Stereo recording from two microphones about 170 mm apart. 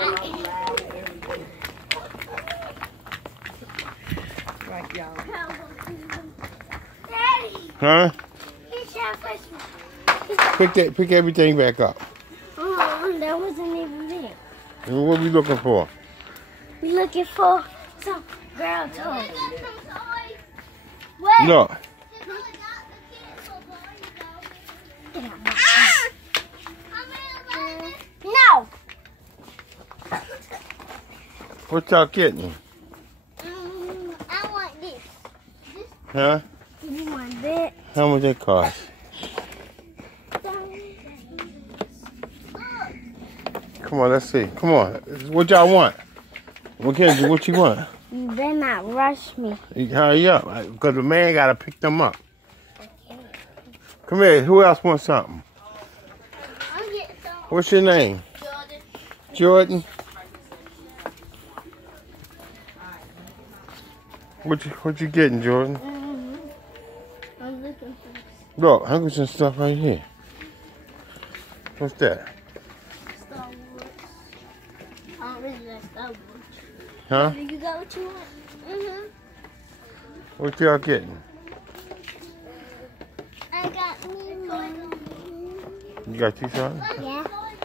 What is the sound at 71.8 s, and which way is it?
Speech, 20° right (ahead or behind).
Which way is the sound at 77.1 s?
30° right (ahead or behind).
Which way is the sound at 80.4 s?
20° right (ahead or behind).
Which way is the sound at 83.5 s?
40° left (ahead or behind).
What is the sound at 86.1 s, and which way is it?
Speech, 10° right (ahead or behind).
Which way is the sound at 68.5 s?
30° right (ahead or behind).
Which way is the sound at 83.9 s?
15° left (ahead or behind).